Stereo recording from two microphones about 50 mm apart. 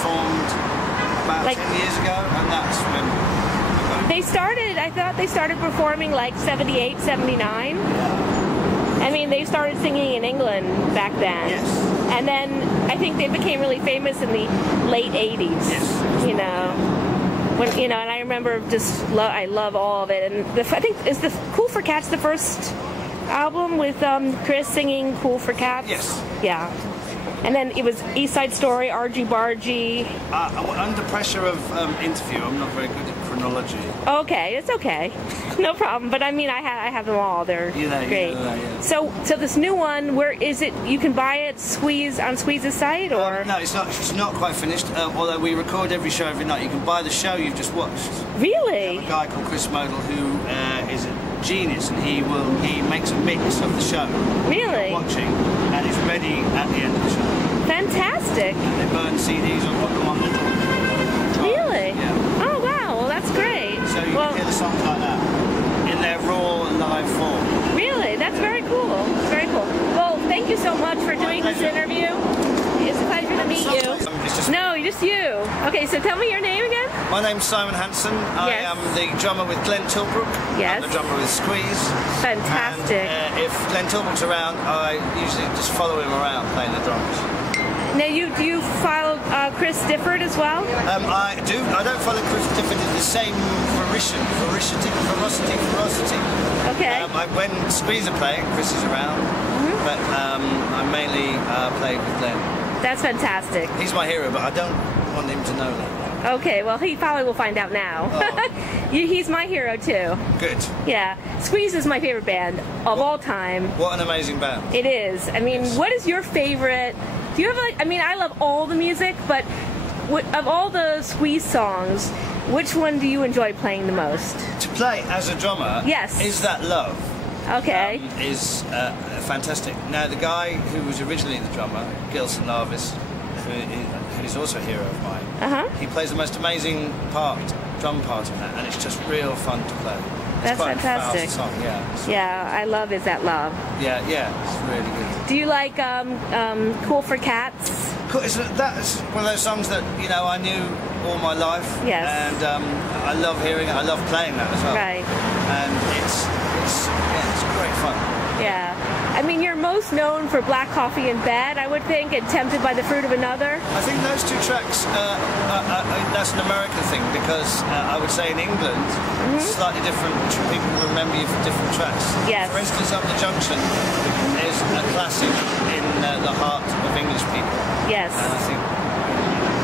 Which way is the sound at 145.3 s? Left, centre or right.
Right.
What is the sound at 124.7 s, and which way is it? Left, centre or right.
Speech, centre.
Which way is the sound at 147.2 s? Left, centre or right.
Right.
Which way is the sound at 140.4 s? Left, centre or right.
Centre.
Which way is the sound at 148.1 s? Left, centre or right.
Centre.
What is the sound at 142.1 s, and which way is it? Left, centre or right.
Speech, right.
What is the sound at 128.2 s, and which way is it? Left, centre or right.
Speech, centre.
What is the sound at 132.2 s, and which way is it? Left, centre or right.
Speech, centre.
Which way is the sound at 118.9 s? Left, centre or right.
Right.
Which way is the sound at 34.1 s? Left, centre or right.
Centre.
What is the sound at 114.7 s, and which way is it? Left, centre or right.
Speech, centre.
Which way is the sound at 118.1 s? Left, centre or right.
Right.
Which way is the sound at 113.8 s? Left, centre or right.
Centre.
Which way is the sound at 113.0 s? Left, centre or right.
Centre.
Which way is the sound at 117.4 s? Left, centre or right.
Right.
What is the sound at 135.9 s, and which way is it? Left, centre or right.
Speech, centre.